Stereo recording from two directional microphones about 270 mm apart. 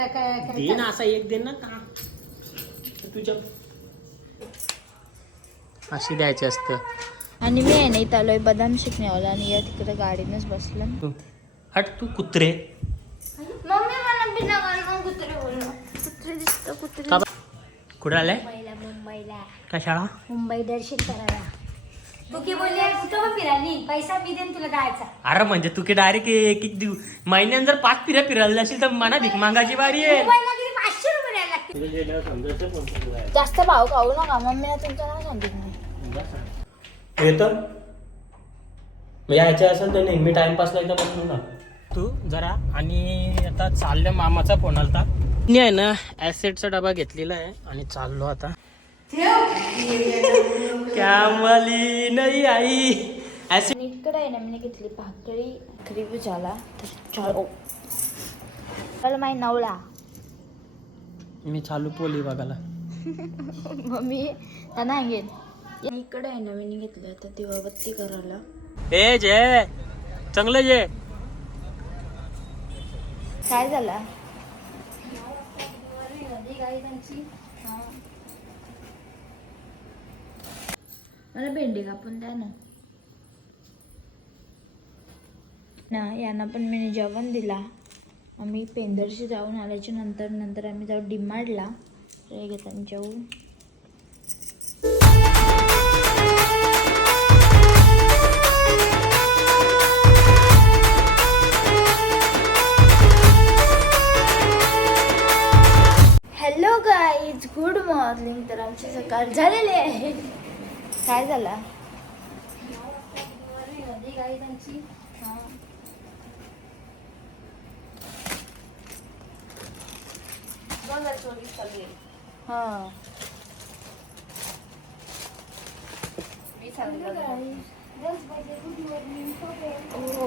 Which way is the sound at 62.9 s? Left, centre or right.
Centre.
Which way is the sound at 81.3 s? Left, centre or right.
Centre.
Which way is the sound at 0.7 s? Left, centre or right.
Centre.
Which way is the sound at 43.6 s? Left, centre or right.
Centre.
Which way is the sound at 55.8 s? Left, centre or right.
Centre.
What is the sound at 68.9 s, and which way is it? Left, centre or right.
Speech, centre.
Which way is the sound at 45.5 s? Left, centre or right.
Centre.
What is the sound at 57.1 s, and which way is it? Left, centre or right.
A woman's voice, centre.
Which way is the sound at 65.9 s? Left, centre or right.
Centre.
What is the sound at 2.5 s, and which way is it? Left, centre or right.
Dog, centre.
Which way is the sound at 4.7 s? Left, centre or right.
Centre.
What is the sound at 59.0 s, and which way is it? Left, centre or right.
Speech, centre.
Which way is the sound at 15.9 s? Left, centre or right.
Centre.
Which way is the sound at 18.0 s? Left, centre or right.
Centre.